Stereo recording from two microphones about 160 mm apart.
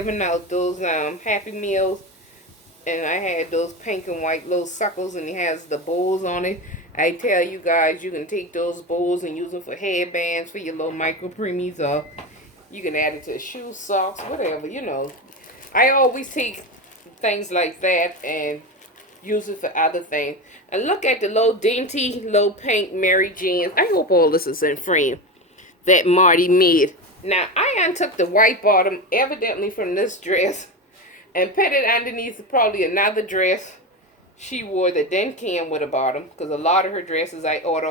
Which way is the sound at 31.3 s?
60° left (ahead or behind).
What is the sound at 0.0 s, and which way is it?
Speech, 50° left (ahead or behind).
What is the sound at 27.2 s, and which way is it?
Speech, 40° left (ahead or behind).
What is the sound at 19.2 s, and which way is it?
Speech, 55° left (ahead or behind).